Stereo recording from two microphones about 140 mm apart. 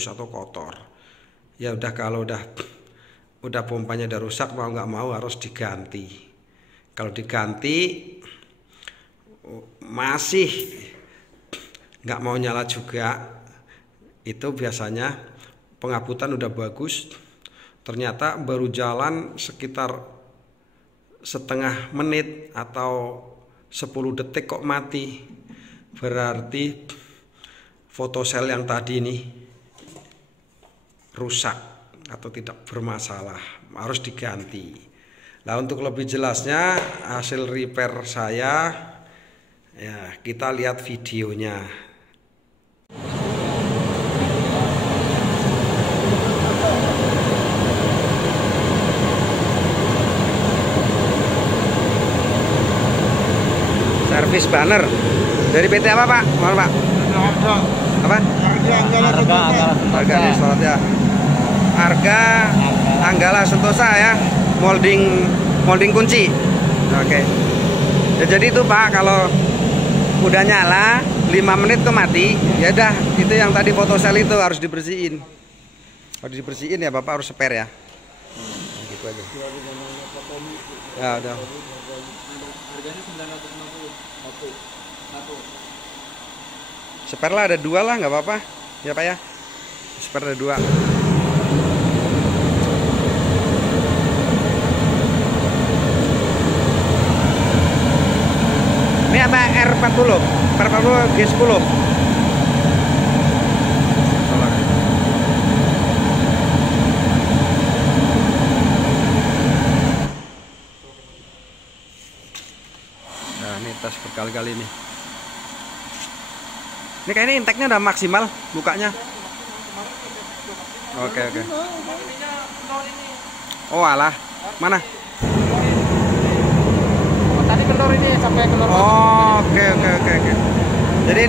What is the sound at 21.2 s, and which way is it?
A man's voice, 5° left (ahead or behind).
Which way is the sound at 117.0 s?
15° right (ahead or behind).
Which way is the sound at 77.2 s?
Centre (ahead or behind).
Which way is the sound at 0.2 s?
Centre (ahead or behind).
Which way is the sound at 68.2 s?
10° right (ahead or behind).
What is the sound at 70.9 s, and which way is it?
Speech, centre (ahead or behind).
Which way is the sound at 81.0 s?
10° left (ahead or behind).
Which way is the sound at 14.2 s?
Centre (ahead or behind).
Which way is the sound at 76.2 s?
25° right (ahead or behind).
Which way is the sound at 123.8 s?
30° right (ahead or behind).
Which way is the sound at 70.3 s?
15° right (ahead or behind).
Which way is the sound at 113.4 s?
Centre (ahead or behind).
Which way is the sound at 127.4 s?
20° right (ahead or behind).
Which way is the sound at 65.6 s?
5° right (ahead or behind).